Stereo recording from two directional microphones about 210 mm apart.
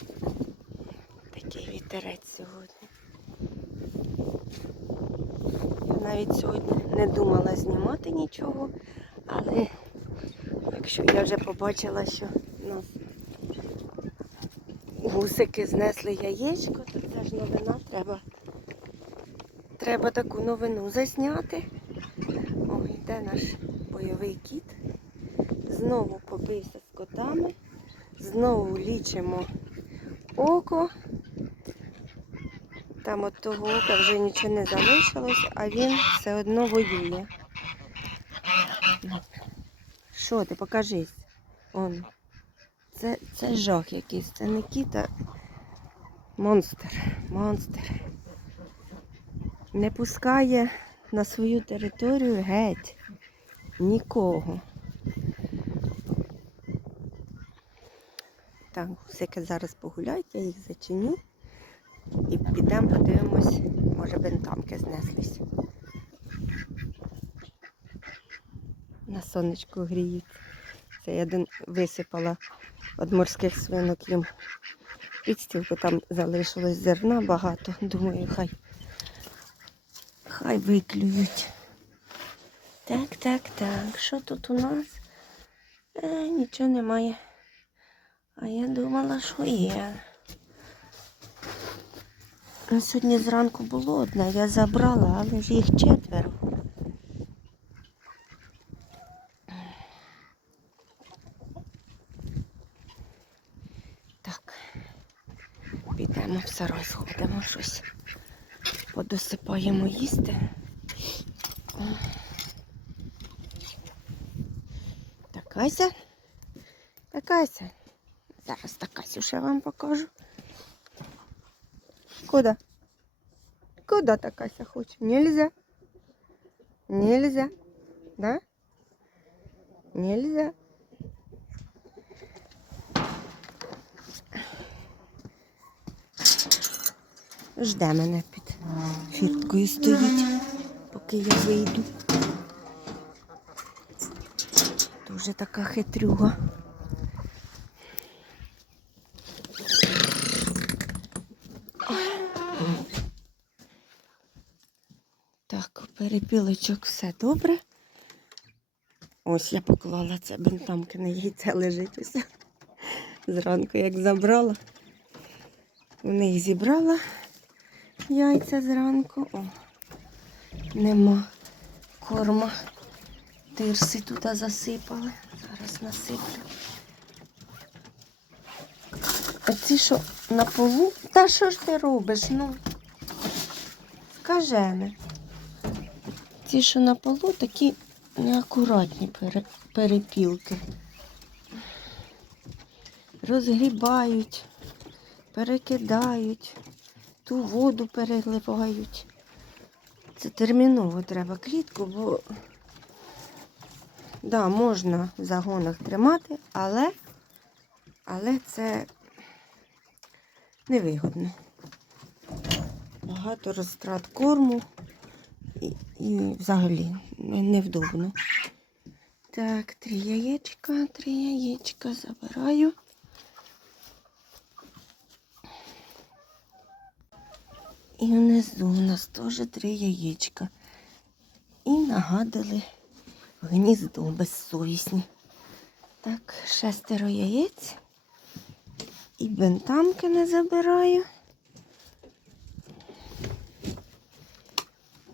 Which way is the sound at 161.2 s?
10° right (ahead or behind).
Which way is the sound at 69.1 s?
Centre (ahead or behind).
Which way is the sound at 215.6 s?
15° right (ahead or behind).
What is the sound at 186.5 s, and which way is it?
Speech, 35° left (ahead or behind).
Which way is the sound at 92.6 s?
10° left (ahead or behind).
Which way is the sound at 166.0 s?
40° right (ahead or behind).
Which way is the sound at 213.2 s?
25° right (ahead or behind).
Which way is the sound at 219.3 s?
5° right (ahead or behind).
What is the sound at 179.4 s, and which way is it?
Speech, 10° left (ahead or behind).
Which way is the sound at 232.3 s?
15° left (ahead or behind).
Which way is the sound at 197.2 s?
10° left (ahead or behind).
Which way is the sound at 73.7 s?
15° left (ahead or behind).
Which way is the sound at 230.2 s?
5° right (ahead or behind).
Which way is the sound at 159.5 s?
30° right (ahead or behind).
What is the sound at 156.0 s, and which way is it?
Speech, 20° left (ahead or behind).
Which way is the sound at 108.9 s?
5° left (ahead or behind).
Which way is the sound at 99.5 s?
Centre (ahead or behind).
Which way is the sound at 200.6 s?
5° left (ahead or behind).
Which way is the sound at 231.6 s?
5° right (ahead or behind).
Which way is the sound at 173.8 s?
Centre (ahead or behind).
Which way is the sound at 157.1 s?
15° right (ahead or behind).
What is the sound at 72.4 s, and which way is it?
Speech, 40° right (ahead or behind).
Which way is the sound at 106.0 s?
5° left (ahead or behind).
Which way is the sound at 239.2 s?
15° left (ahead or behind).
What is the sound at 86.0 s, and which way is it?
Speech, 5° right (ahead or behind).